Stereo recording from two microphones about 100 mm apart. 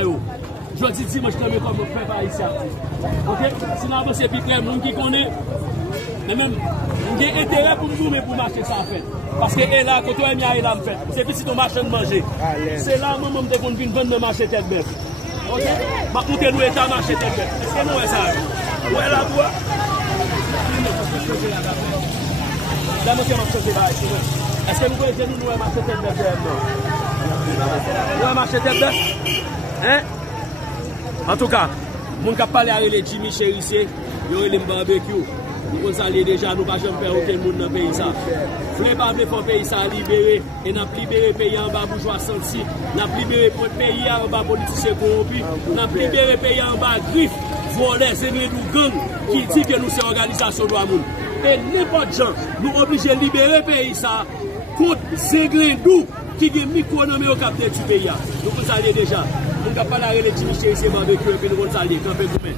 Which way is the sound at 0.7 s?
55° right (ahead or behind).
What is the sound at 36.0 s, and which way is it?
Speech, 65° right (ahead or behind).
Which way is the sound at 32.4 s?
35° right (ahead or behind).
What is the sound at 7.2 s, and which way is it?
Speech, 55° right (ahead or behind).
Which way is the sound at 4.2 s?
65° right (ahead or behind).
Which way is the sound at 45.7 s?
55° right (ahead or behind).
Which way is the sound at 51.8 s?
40° right (ahead or behind).